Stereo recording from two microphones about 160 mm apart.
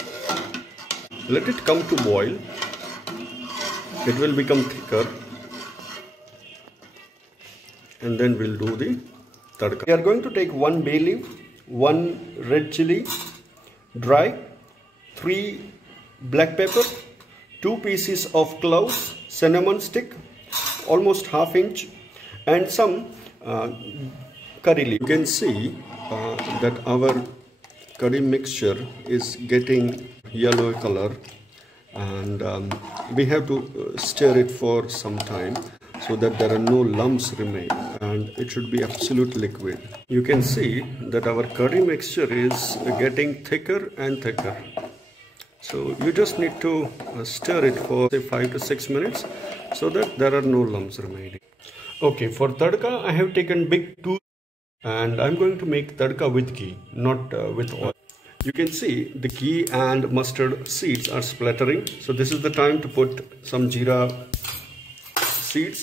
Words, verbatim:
Let it come to boil. It will become thicker. And then we'll do the tadka. We are going to take one bay leaf, one red chili dry, three black pepper, two pieces of cloves, cinnamon stick, almost half inch, and some uh, curry leaf. You can see uh, that our curry mixture is getting yellow color, and um, we have to stir it for some time so that there are no lumps remain, and it should be absolute liquid. You can see that our curry mixture is getting thicker and thicker. So you just need to uh, stir it for say five to six minutes so that there are no lumps remaining. Okay, for tadka I have taken big two, and I'm going to make tadka with ghee, not uh, with oil. You can see the ghee and mustard seeds are splattering. So this is the time to put some jeera seeds.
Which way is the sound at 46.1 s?
5° left (ahead or behind).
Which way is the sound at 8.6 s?
15° left (ahead or behind).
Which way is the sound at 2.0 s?
5° left (ahead or behind).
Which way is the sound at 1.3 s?
20° left (ahead or behind).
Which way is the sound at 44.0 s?
5° left (ahead or behind).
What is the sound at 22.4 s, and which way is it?
Speech, centre (ahead or behind).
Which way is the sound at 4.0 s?
20° left (ahead or behind).